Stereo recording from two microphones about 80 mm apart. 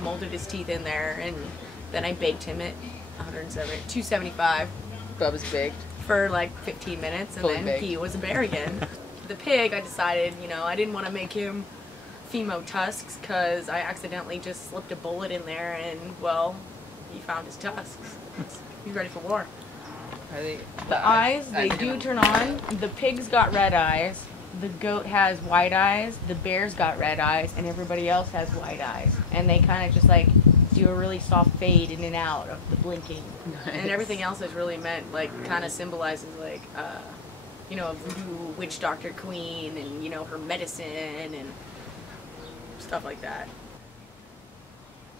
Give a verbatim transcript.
molded his teeth in there, and then I baked him at two seventy-five. Bubba's baked. For like fifteen minutes, and Fully then baked. He was a bear again. The pig, I decided, you know, I didn't want to make him Fimo tusks because I accidentally just slipped a bullet in there, and, well, he found his tusks. He's ready for war. Are they, the, the eyes, eyes, they I do turn on. The pig's got red eyes. The goat has white eyes. The bear's got red eyes, and everybody else has white eyes. And they kind of just like do a really soft fade in and out of the blinking. Nice. And everything else is really meant, like, kind of symbolizes, like, uh, you know, a voodoo witch doctor queen and, you know, her medicine and stuff like that.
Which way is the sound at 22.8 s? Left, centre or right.
Centre.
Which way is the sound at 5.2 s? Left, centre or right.
Centre.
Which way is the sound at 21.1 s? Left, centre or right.
Centre.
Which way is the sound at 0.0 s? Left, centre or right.
Centre.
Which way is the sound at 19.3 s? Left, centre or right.
Centre.